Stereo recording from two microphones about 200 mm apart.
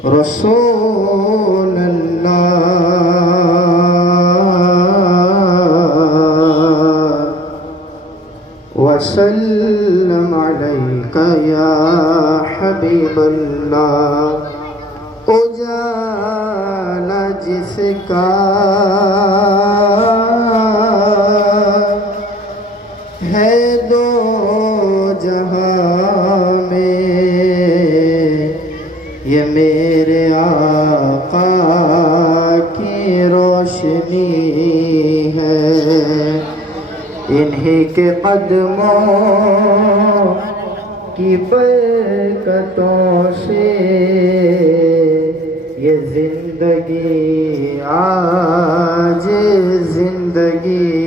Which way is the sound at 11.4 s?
20° left (ahead or behind).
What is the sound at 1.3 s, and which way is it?
Music, 40° left (ahead or behind).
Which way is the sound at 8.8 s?
25° left (ahead or behind).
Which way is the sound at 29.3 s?
40° left (ahead or behind).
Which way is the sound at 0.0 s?
40° left (ahead or behind).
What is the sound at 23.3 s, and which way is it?
Mantra, 40° left (ahead or behind).